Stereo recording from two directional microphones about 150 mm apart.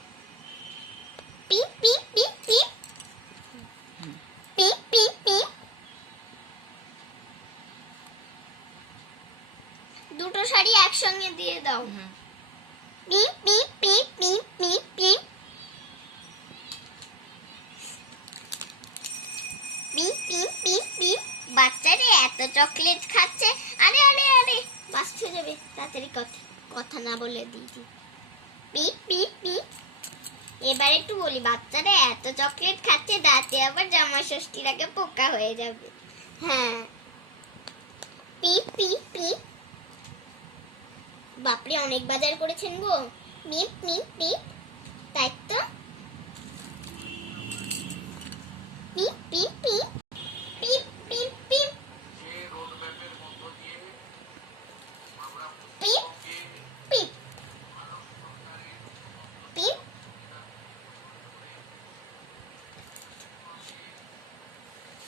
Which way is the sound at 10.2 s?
40° left (ahead or behind).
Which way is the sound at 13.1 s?
45° left (ahead or behind).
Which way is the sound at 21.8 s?
65° left (ahead or behind).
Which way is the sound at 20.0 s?
50° left (ahead or behind).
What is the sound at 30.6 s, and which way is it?
A child's voice, 45° left (ahead or behind).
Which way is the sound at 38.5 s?
40° left (ahead or behind).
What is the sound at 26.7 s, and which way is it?
A woman's voice, 25° left (ahead or behind).